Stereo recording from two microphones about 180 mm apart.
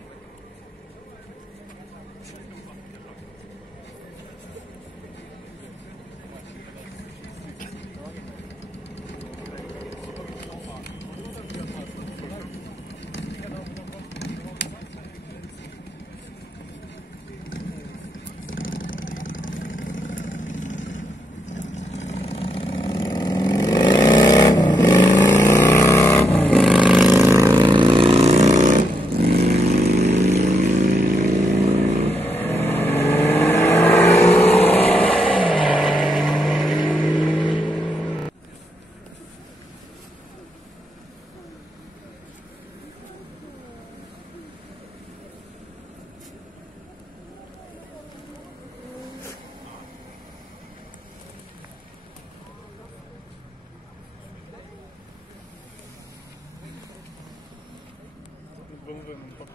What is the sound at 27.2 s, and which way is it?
Vehicle, 15° right (ahead or behind).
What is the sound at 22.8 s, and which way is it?
Vehicle, 25° left (ahead or behind).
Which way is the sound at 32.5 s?
10° left (ahead or behind).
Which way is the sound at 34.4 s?
35° left (ahead or behind).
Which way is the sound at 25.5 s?
15° left (ahead or behind).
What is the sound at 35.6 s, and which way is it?
Vehicle, 5° right (ahead or behind).